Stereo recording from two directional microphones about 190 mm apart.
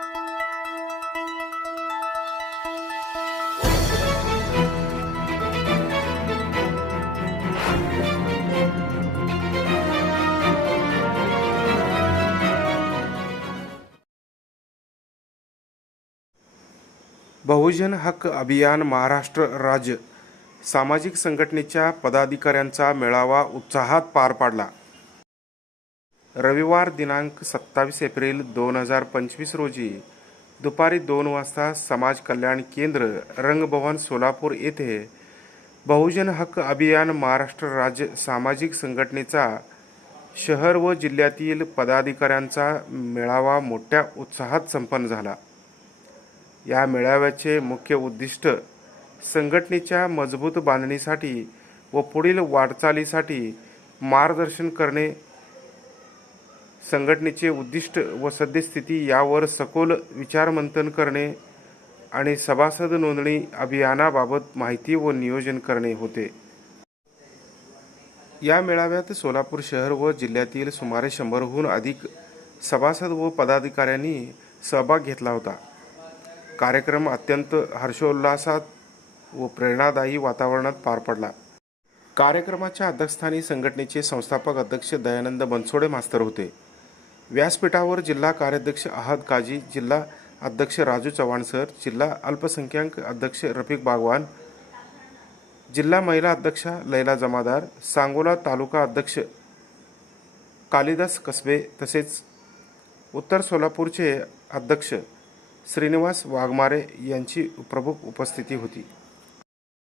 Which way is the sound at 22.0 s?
15° left (ahead or behind).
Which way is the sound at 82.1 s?
30° left (ahead or behind).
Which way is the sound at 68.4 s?
20° left (ahead or behind).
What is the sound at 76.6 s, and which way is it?
Speech, 15° left (ahead or behind).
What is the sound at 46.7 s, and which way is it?
Speech, 10° left (ahead or behind).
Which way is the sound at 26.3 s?
15° left (ahead or behind).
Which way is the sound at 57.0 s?
10° left (ahead or behind).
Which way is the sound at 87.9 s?
15° left (ahead or behind).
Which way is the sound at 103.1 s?
15° left (ahead or behind).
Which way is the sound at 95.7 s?
15° left (ahead or behind).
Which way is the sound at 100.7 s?
15° left (ahead or behind).